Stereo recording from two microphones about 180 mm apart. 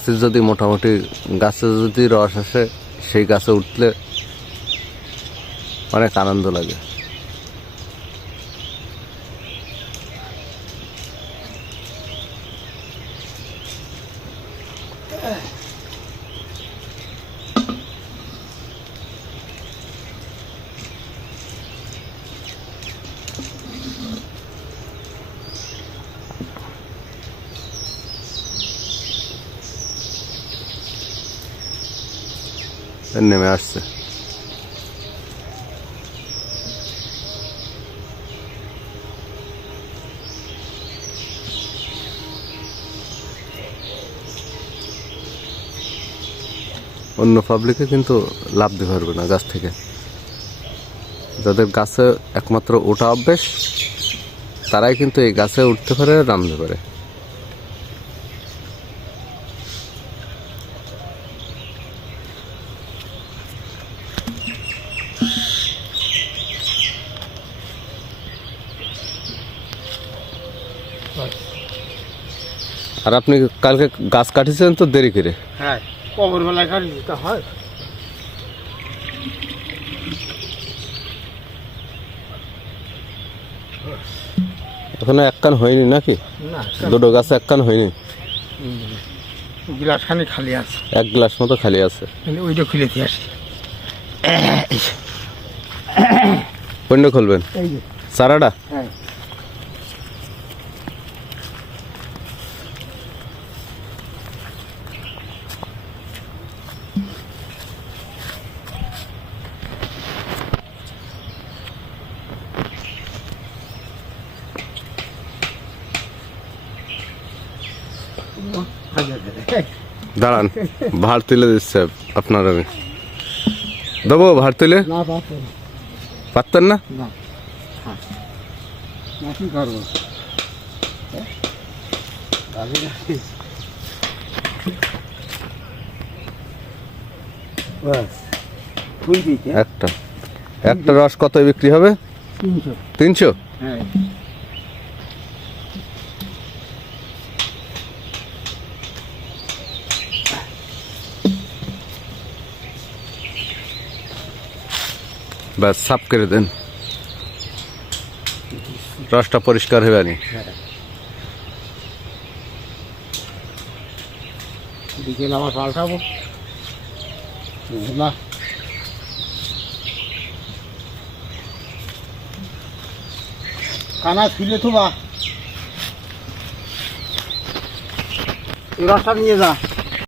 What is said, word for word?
যদি মোটামুটি গাছে যদি রস আসে সেই গাছে উঠলে অনেক আনন্দ লাগে। নেমে আসছে অন্য পাবলিকে কিন্তু লাভ দিতে পারবে না গাছ থেকে। যাদের গাছে একমাত্র ওঠা অভ্যেস তারাই কিন্তু এই গাছে উঠতে পারে, নামতে পারে। আর আপনি কালকে গাছ কাটিয়েছেন তো দেরি করে? হ্যাঁ, কবর বেলায় কাটিয়েছি তা হয়। এখনো এক কান হয়নি নাকি? না, দুটো গাছে এক কান হয়নি। গ্লাস খানি খালি আছে, এক গ্লাস মতো খালি আছে। ওইটা খুলে দিয়ে আসি। কোনটা খুলবেন? চারাটা? হ্যাঁ। দাঁড়ান, ভার তুলে দিচ্ছে আপনার। আমি দেবো ভার তুলে? পারতেন না? একটা একটা রস কত বিক্রি হবে? তিনশো। তিনশো? হ্যাঁ। বাস সাফ করে দেন, রসটা পরিষ্কার হবে। আনি বিকেল আমার পাল্টাবো না। কানা ছিলে তো বা রসটা নিয়ে যা।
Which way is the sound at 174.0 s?
Centre (ahead or behind).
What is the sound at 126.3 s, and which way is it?
Speech, 10° left (ahead or behind).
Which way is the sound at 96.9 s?
Centre (ahead or behind).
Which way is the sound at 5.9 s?
10° left (ahead or behind).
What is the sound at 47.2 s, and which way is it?
Speech, 15° left (ahead or behind).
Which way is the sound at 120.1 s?
Centre (ahead or behind).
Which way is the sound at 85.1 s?
30° left (ahead or behind).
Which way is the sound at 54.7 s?
25° left (ahead or behind).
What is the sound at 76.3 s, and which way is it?
Speech, 10° right (ahead or behind).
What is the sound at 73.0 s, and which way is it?
Speech, 25° left (ahead or behind).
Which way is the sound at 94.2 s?
Centre (ahead or behind).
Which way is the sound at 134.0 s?
65° left (ahead or behind).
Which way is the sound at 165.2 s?
5° left (ahead or behind).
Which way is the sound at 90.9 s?
35° left (ahead or behind).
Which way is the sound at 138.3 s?
90° left.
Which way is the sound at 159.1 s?
Centre (ahead or behind).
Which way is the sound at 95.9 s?
25° left (ahead or behind).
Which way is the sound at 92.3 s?
10° right (ahead or behind).